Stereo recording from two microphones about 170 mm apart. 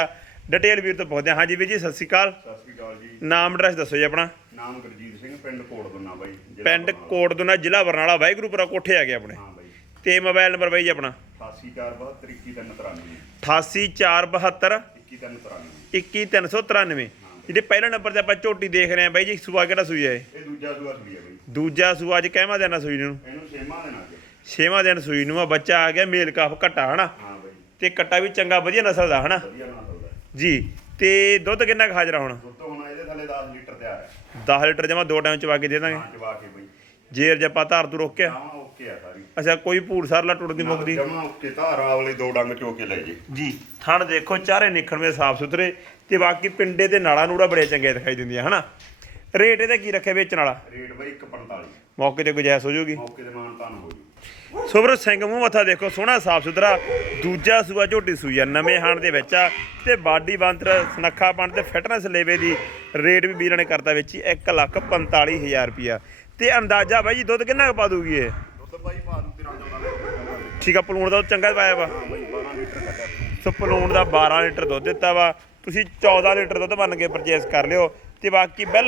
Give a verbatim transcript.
Detail ਵੀਰ ਤੋਂ ਪੁੱਛਦੇ ਹਾਂ। ਹਾਂਜੀ ਵੀਰ ਜੀ ਸਤਿ ਸ਼੍ਰੀ ਅਕਾਲ। ਸਤਿ ਸ਼੍ਰੀ ਅਕਾਲ ਜੀ। ਨਾਮ ਐਡਰੈਸ ਦੱਸੋ ਜੀ ਆਪਣਾ। ਨਾਮ ਗੁਰਜੀਤ ਸਿੰਘ, ਪਿੰਡ ਕੋਟਦੁਨਾ ਬਾਈ, ਪਿੰਡ ਕੋਟਦੁਨਾ, ਜ਼ਿਲ੍ਹਾ ਬਰਨਾਲਾ। ਵਾਹਿਗੁਰੂਪੁਰਾ ਕੋਠੇ ਆ ਗਏ ਆਪਣੇ। ਹਾਂ ਬਾਈ। ਤੇ ਮੋਬਾਈਲ ਨੰਬਰ ਬਾਈ ਜੀ ਆਪਣਾ ਅਠਾਸੀ ਚਾਰ ਬਹੱਤਰ ਇੱਕੀ ਤਿੰਨ ਤਰਾਨਵੇਂ। ਅਠਾਸੀ ਚਾਰ ਬਹੱਤਰ ਇੱਕੀ ਤਿੰਨ ਤਰਾਨਵੇਂ ਇੱਕੀ ਤਿੰਨ ਸੌ ਤਰਾਨਵੇਂ। ਜਿਹੜੇ ਪਹਿਲਾ ਨੰਬਰ ਤੇ ਆਪਾਂ ਝੋਟੀ ਦੇਖ ਰਹੇ ਆ ਬਾਈ ਜੀ, ਸੂਆ ਕਿਹੜਾ ਸੂਈ ਹੈ? ਇਹ ਦੂਜਾ ਸੂਆ ਸੂਈ ਹੈ ਬਾਈ। ਦੂਜਾ ਸੂਆ ਅੱਜ ਕਿਹਮਾ ਦੇਣਾ ਸੂਈ ਨੂੰ? ਇਹਨੂੰ ਛੇਵਾਂ ਦਿਨ ਆ ਗਿਆ। ਛੇਵਾਂ ਦਿਨ ਸੂਈ ਨੂੰ ਆ। ਬੱਚਾ ਆ ਗਿਆ ਮੇਲ ਕਾਫ ਘੱਟਾ ਹਨਾ। ਹਾਂ ਬਾਈ। ਤੇ ਕੱਟਾ ਵੀ ਚੰਗਾ ਵਧੀਆ ਨਸਲ ਦਾ ਹਨਾ। ਵਧੀਆ ਨਸਲ ਦਾ ਜੀ। ਤੇ ਦੁੱਧ ਕਿੰਨਾ ਕੁ ਹਾਜ਼ਰ ਹੁਣ? ਦੁੱਧ ਹੁਣ ਇਹਦੇ ਥੱਲੇ ਦਸ ਲੀਟਰ ਤਿਆਰ ਹੈ। ਦਸ ਲੀਟਰ ਜਮਾ ਦੋ ਟਾਈਮ ਚਵਾ ਕੇ ਦੇ ਦਾਂਗੇ। ਹਾਂ ਚਵਾ ਕੇ ਬਾਈ। ਜੇਰ ਜੱਪਾ ਧਾਰ ਤੂੰ ਰੋਕਿਆ? ਹਾਂ ਓਕੇ ਆ ਸਾਰੀ। ਅੱਛਾ ਕੋਈ ਭੂਰ ਸਰਲਾ ਟੁੱਟਦੀ ਮੁੱਕਦੀ ਜਮਾ ਓਕੇ। ਧਾਰ ਵਾਲੇ ਦੋ ਡੰਗ ਚੋ ਕੇ ਲੈ ਜੇ ਜੀ। ਥਣ ਦੇਖੋ ਚਾਰੇ ਨਿਖੜਵੇਂ ਸਾਫ ਸੁਥਰੇ ਤੇ ਬਾਕੀ ਪਿੰਡੇ ਤੇ ਨਾੜਾ ਨੂੜਾ ਬੜੇ ਚੰਗੇ ਦਿਖਾਈ ਦਿੰਦੀਆਂ ਹਨਾ। ਰੇਟ ਇਹਦਾ ਕੀ ਰੱਖਿਆ ਵੇਚਣ ਵਾਲਾ? ਰੇਟ ਬਾਈ ਇੱਕ ਪੰਤਾਲੀ। ਮੌਕੇ ਤੇ ਗੁਜਾਇਸ਼ ਹੋ ਜੂਗੀ? ਮੌਕੇ ਤੇ ਮਾਨਤਾਨ ਹੋ ਜੂ। ਸੁਬਰ ਸਿੰਘ ਮੂੰਹ ਮੱਥਾ ਦੇਖੋ ਸੋਹਣਾ ਸਾਫ ਸੁਥਰਾ। ਦੂਜਾ ਸੂਆ ਝੋਟੀ ਸੂਈ ਆ, ਨਵੇਂ ਹਾਣ ਦੇ ਵਿੱਚ ਆ ਤੇ ਬਾਡੀ ਬਾਂਤਰ ਸੁਨੱਖਾ ਪਣ ਤੇ ਫਿਟਨੈਸ ਲੇਵੇ ਦੀ। ਰੇਟ ਵੀ ਵੀਰਾਂ ਨੇ ਕਰਤਾ ਵਿੱਚ ਇੱਕ ਲੱਖ ਪੰਤਾਲੀ ਹਜ਼ਾਰ ਰੁਪਈਆ। ਤੇ ਅੰਦਾਜ਼ਾ ਬਾਈ ਜੀ ਦੁੱਧ ਕਿੰਨਾ ਕੁ ਪਾ ਦੂਗੀ ਇਹ? ਦੁੱਧ ਬਾਈ ਪਾ ਦੂ ਤੇਰਾਂ ਚੌਦਾਂ ਲੀਟਰ। ਠੀਕ ਆ। ਪਲੂਣ ਦਾ ਚੰਗਾ ਪਾਇਆ ਵਾ। ਸੋ ਪਲੂਣ ਦਾ ਬਾਰਾਂ ਲੀਟਰ ਦੁੱਧ ਦਿੱਤਾ ਵਾ। ਤੁਸੀਂ ਚੌਦਾਂ ਲੀਟਰ ਦੁੱਧ ਬਣ ਕੇ ਪਰਚੇਸ ਕਰ ਲਿਓ। ਤੇ ਬਾਕੀ ਬਿੱਲ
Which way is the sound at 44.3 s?
15° left (ahead or behind).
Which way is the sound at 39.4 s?
10° left (ahead or behind).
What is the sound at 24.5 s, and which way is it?
A man's voice, 5° left (ahead or behind).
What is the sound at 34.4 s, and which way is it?
A man's voice, 10° left (ahead or behind).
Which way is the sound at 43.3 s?
Centre (ahead or behind).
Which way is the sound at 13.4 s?
5° left (ahead or behind).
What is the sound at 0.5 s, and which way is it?
A man's voice, 5° left (ahead or behind).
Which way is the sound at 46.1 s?
10° left (ahead or behind).